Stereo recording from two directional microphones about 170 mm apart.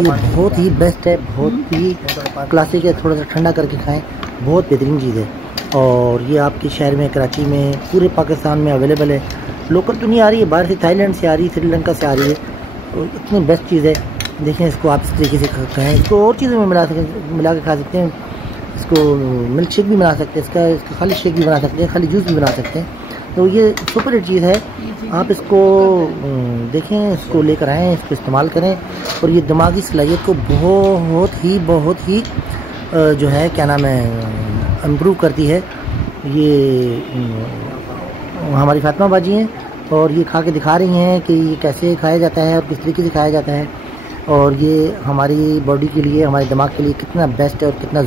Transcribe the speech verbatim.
बहुत ही बेस्ट है, बहुत ही क्लासिक है। थोड़ा सा ठंडा करके खाएं, बहुत बेहतरीन चीज़ है। और ये आपके शहर में, कराची में, पूरे पाकिस्तान में अवेलेबल है। लोकल तो नहीं आ रही है, बाहर से थाईलैंड से आ रही है, श्रीलंका से आ रही है। तो इतनी बेस्ट चीज़ है। देखें, इसको आप इस तरीके से खाएँ। इसको और चीज़ों में मिला सकते मिला के खा सकते हैं। इसको मिल्क शेक भी बना सकते हैं, इसका इसका खाली शेक भी बना सकते हैं, खाली जूस भी बना सकते हैं। तो ये सुपर चीज़ है। आप इसको देखें, इसको लेकर आएँ, इसको इस्तेमाल करें। और ये दिमागी सलाहियत को बहुत ही बहुत ही जो है क्या नाम है इम्प्रूव करती है। ये हमारी फातिमा बाजी हैं और ये खा के दिखा रही हैं कि ये कैसे खाया जाता है और किस तरीके से खाया जाता है। और ये हमारी बॉडी के लिए, हमारे दिमाग के लिए कितना बेस्ट है और कितना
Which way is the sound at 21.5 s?
20° right (ahead or behind).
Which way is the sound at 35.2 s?
10° right (ahead or behind).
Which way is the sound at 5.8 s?
15° right (ahead or behind).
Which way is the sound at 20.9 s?
35° right (ahead or behind).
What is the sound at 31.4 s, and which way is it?
Speech, 20° right (ahead or behind).